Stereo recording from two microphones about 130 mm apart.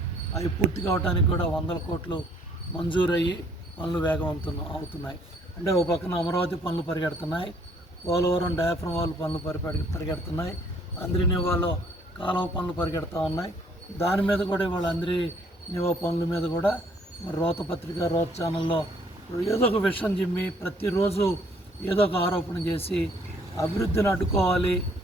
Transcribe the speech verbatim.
అవి పూర్తి కావడానికి కూడా వందల కోట్లు మంజూరయ్యి పనులు వేగవంతం అవుతున్నాయి. అంటే ఒక పక్కన అమరావతి పనులు పరిగెడుతున్నాయి, పోలవరం డయాఫ్రమ్ వాల్ పనులు పరిగె పరిగెడుతున్నాయి అంద్రినివాలో కాలువ పనులు పరిగెడుతూ ఉన్నాయి. దాని మీద కూడా ఇవాళ అంద్రినివా పనుల మీద కూడా మరి రోత పత్రిక రోత ఛానల్లో ఏదో ఒక విషయం జిమ్మి ప్రతిరోజు ఏదో ఒక ఆరోపణ చేసి అభివృద్ధిని అడ్డుకోవాలి,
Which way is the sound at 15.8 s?
20° left (ahead or behind).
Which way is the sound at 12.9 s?
25° left (ahead or behind).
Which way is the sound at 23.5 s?
25° left (ahead or behind).